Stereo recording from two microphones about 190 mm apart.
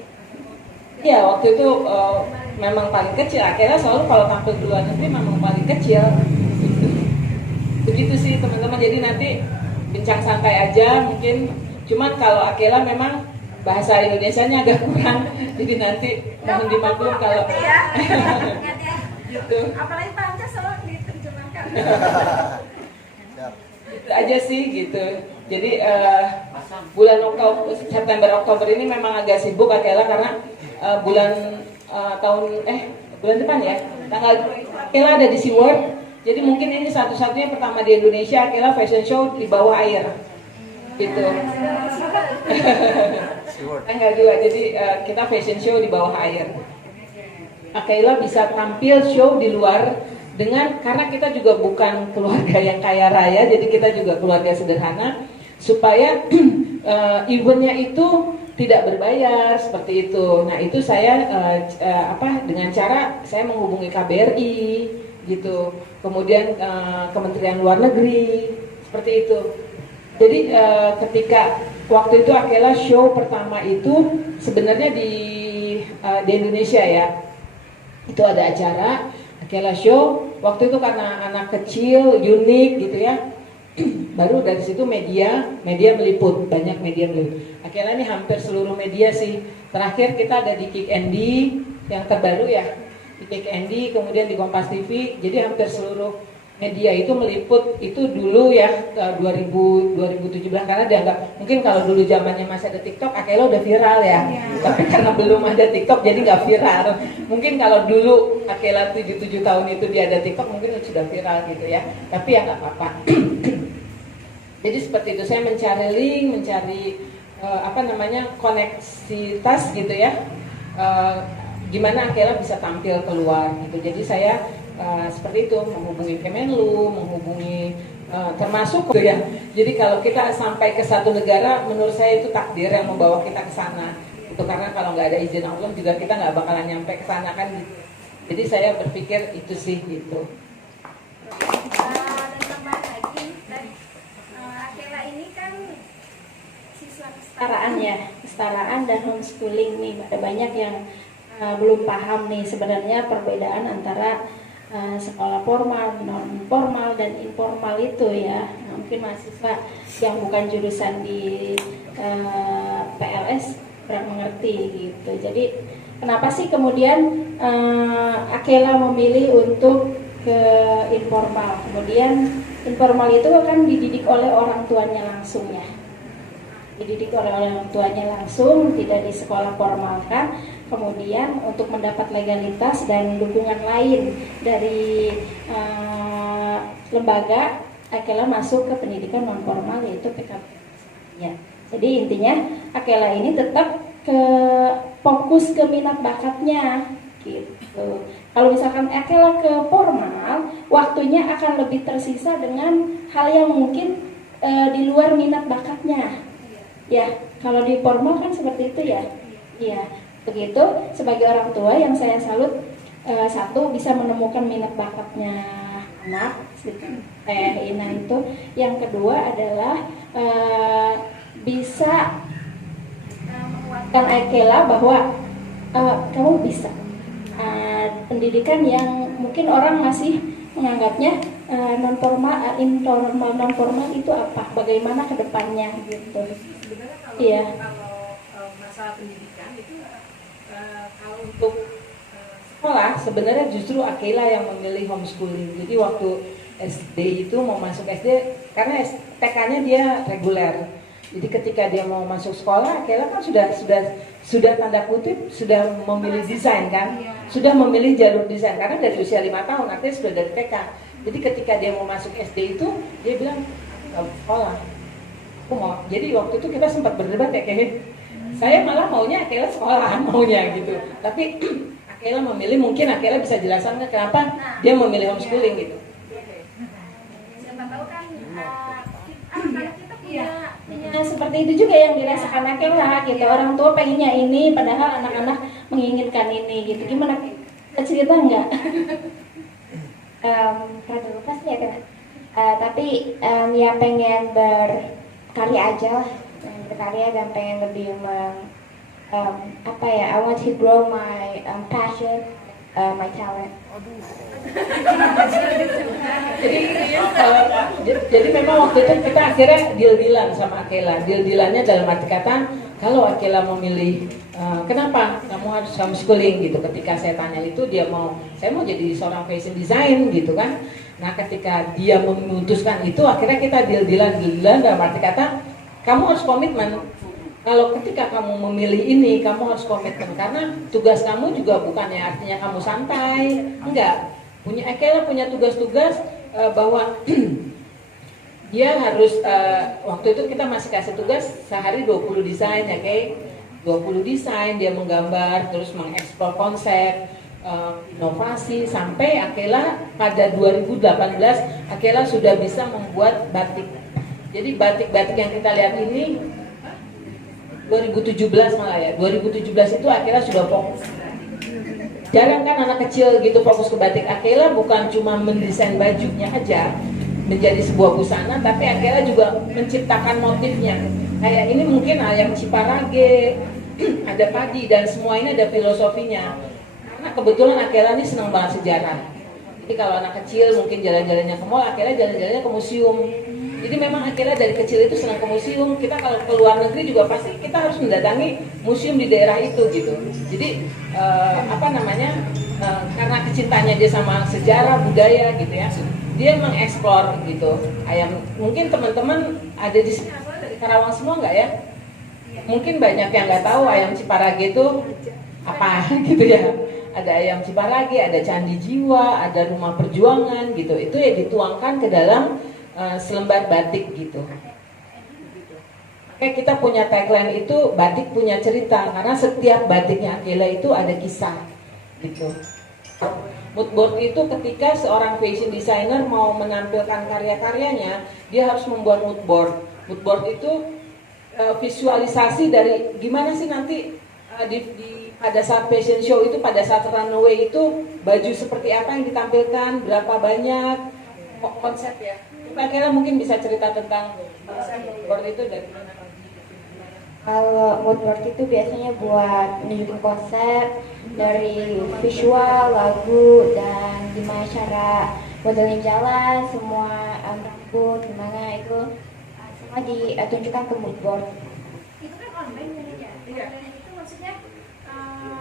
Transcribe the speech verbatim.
Ya waktu itu uh, memang paling kecil. Akhirnya selalu kalau tampil di luar negeri memang paling kecil. Begitu sih teman-teman. Jadi nanti bincang santai aja mungkin. Cuman kalau Akela memang bahasa Indonesianya agak kurang. Jadi nanti mohon dimaklum kalau gitu. Apalagi Panca selalu diterjemahkan. Itu aja sih gitu. Jadi uh, bulan Oktober, September Oktober ini memang agak sibuk Akela karena uh, bulan uh, tahun eh bulan depan ya tanggal Akela ada di SeaWorld. Jadi mungkin ini satu-satunya pertama di Indonesia Akela fashion show di bawah air gitu. Tanggal dua jadi uh, kita fashion show di bawah air. Akela bisa tampil show di luar dengan karena kita juga bukan keluarga yang kaya raya, jadi kita juga keluarga sederhana supaya uh, eventnya itu tidak berbayar seperti itu. Nah itu saya uh, uh, apa dengan cara saya menghubungi K B R I gitu, kemudian uh, Kementerian Luar Negeri seperti itu. Jadi uh, ketika waktu itu Akela show pertama itu sebenarnya di uh, di Indonesia ya. Itu ada acara Akela show waktu itu karena anak kecil unik gitu ya. Baru dari situ media media meliput, banyak media meliput. Akela ini hampir seluruh media sih. Terakhir kita ada di Kick Andy yang terbaru ya, di Kick Andy, kemudian di Kompas T V. Jadi hampir seluruh media itu meliput itu dulu ya dua ribu tujuh belas karena dianggap mungkin kalau dulu zamannya masih ada TikTok Akela udah viral ya, ya. Tapi karena belum ada TikTok jadi nggak viral. Mungkin kalau dulu Akela tujuh puluh tujuh tahun itu dia ada TikTok mungkin sudah viral gitu ya, tapi ya nggak apa-apa. Jadi seperti itu saya mencari link, mencari uh, apa namanya koneksitas gitu ya, uh, gimana Akela bisa tampil keluar gitu. Jadi saya Uh, seperti itu menghubungi Kemenlu, menghubungi uh, termasuk gitu ya. Jadi kalau kita sampai ke satu negara, menurut saya itu takdir yang membawa kita ke sana. Itu karena kalau nggak ada izin Allah juga kita nggak bakalan nyampe ke sana kan. Gitu. Jadi saya berpikir itu sih gitu. Uh, dan tambah lagi, uh, Akela ini kan siswa kesetaraan ya, kesetaraan dan homeschooling nih. Ada banyak yang uh, belum paham nih sebenarnya perbedaan antara Uh, sekolah formal, non formal dan informal itu ya. Nah, mungkin mahasiswa yang bukan jurusan di uh, P L S kurang mengerti gitu. Jadi kenapa sih kemudian uh, Akela memilih untuk ke informal? Kemudian informal itu kan dididik oleh orang tuanya langsung ya. Dididik oleh orang tuanya langsung, tidak di sekolah formal kan. Kemudian untuk mendapat legalitas dan dukungan lain dari uh, lembaga, Akela masuk ke pendidikan non formal yaitu P K P. Ya. Jadi intinya Akela ini tetap ke fokus ke minat bakatnya, gitu. Kalau misalkan Akela ke formal, waktunya akan lebih tersisa dengan hal yang mungkin uh, di luar minat bakatnya. Ya, kalau di formal kan seperti itu ya. Iya. Begitu, sebagai orang tua yang saya salut, uh, satu bisa menemukan minat bakatnya anak, eh Ina itu. Yang kedua adalah uh, bisa uh, menguatkan Akela bahwa uh, kamu bisa. Uh, pendidikan yang mungkin orang masih menganggapnya uh, non formal, uh, informal, non formal itu apa? Bagaimana kedepannya gitu? Sebenarnya kalau, yeah. kalau uh, masalah pendidikan itu Uh, kalau untuk sekolah sebenarnya justru Akela yang memilih homeschooling. Jadi waktu S D itu mau masuk S D, karena T K-nya dia reguler. Jadi ketika dia mau masuk sekolah, Akela kan sudah sudah sudah tanda kutip sudah memilih desain kan, sudah memilih jalur desain karena dari usia lima tahun, artinya sudah dari T K. Jadi ketika dia mau masuk S D itu, dia bilang nggak sekolah. Aku mau. Jadi waktu itu kita sempat berdebat ya kayaknya. Saya malah maunya Akela sekolah maunya gitu. Tapi Akela memilih, mungkin Akela bisa jelaskan kenapa nah, dia memilih homeschooling ya. Gitu. Siapa tahu kan uh, anak-anak kita punya, punya yang seperti itu juga yang dirasakan Akela gitu. Ya. Orang tua pengennya ini, padahal anak-anak menginginkan ini gitu. Gimana? Cerita enggak? um, Rada lepas ya kan. Uh, tapi um, ya pengen berkarya aja lah, pengen berkarya dan pengen lebih meng Um, apa ya, I want to grow my um, passion, uh, my talent. jadi, uh, jadi memang waktu itu kita akhirnya deal-dealan sama Akela. Deal-dealannya dalam arti kata, kalau Akela memilih, uh, kenapa kamu harus homeschooling gitu. Ketika saya tanya itu, dia mau, saya mau jadi seorang fashion design gitu kan. Nah ketika dia memutuskan itu, akhirnya kita deal-dealan, deal-dealan dalam arti kata, kamu harus komitmen. Kalau ketika kamu memilih ini, kamu harus komitmen karena tugas kamu juga bukannya artinya kamu santai, enggak. Punya Akela punya tugas-tugas uh, bahwa dia harus uh, waktu itu kita masih kasih tugas sehari dua puluh desain ya, kayak dua puluh desain dia menggambar, terus mengeksplor konsep, uh, inovasi sampai Akela pada dua ribu delapan belas Akela sudah bisa membuat batik. Jadi batik-batik yang kita lihat ini dua ribu tujuh belas malah ya, dua ribu tujuh belas itu Akela sudah fokus. Jarang kan anak kecil gitu fokus ke batik. Akela bukan cuma mendesain bajunya aja menjadi sebuah busana, tapi Akela juga menciptakan motifnya. Kayak ini mungkin ayam ciparage, ada padi dan semua ini ada filosofinya. Karena kebetulan Akela ini senang banget sejarah. Jadi kalau anak kecil mungkin jalan-jalannya ke mall, Akela jalan-jalannya ke museum. Jadi memang Akela dari kecil itu senang ke museum. Kita kalau ke luar negeri juga pasti kita harus mendatangi museum di daerah itu gitu. Jadi uh, apa namanya? Uh, karena kecintanya dia sama sejarah budaya gitu ya. Dia mengeksplor gitu. Ayam mungkin teman-teman ada di sini dari Karawang semua nggak ya? Mungkin banyak yang nggak tahu ayam ciparage itu apa gitu ya. Ada ayam ciparage, ada candi jiwa, ada rumah perjuangan gitu. Itu ya dituangkan ke dalam Uh, selembar batik gitu. Oke, kita punya tagline itu batik punya cerita karena setiap batiknya Akela itu ada kisah gitu. Mood board itu ketika seorang fashion designer mau menampilkan karya-karyanya, dia harus membuat mood board. Mood board itu uh, visualisasi dari gimana sih nanti uh, di, di pada saat fashion show itu, pada saat runway itu baju seperti apa yang ditampilkan, berapa banyak, konsep ya. Akela mungkin bisa cerita tentang mood board itu dari mana? Kalau mood board itu biasanya buat menunjukin konsep dari visual, lagu, dan gimana cara modelin jalan, semua um, rambut, gimana itu semua ditunjukkan ke mood board. Itu kan online ya? Iya. Itu maksudnya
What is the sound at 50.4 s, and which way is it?
A woman's voice, 30° left (ahead or behind).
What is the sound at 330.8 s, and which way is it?
A woman's voice, 30° left (ahead or behind).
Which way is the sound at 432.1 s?
30° left (ahead or behind).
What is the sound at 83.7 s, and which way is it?
A woman's voice, 30° left (ahead or behind).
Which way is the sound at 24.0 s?
30° left (ahead or behind).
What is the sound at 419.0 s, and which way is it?
A woman's voice, 30° left (ahead or behind).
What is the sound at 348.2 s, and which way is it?
A woman's voice, 30° left (ahead or behind).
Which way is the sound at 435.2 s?
30° left (ahead or behind).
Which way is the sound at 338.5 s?
30° left (ahead or behind).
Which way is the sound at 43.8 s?
30° left (ahead or behind).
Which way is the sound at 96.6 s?
30° left (ahead or behind).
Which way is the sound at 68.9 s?
30° left (ahead or behind).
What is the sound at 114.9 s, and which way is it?
A woman's voice, 30° left (ahead or behind).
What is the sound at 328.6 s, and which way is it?
A woman's voice, 30° left (ahead or behind).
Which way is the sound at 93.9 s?
30° left (ahead or behind).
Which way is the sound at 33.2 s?
30° left (ahead or behind).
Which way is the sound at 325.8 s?
30° left (ahead or behind).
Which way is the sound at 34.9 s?
30° left (ahead or behind).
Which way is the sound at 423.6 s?
30° left (ahead or behind).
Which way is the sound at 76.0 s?
30° left (ahead or behind).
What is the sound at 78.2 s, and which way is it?
Speech, 30° left (ahead or behind).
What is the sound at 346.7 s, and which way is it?
A woman's voice, 30° left (ahead or behind).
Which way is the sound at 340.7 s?
30° left (ahead or behind).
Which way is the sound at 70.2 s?
30° left (ahead or behind).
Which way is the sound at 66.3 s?
30° left (ahead or behind).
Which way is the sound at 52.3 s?
30° left (ahead or behind).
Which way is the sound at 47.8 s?
30° left (ahead or behind).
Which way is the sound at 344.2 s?
30° left (ahead or behind).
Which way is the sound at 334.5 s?
30° left (ahead or behind).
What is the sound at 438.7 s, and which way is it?
A woman's voice, 30° left (ahead or behind).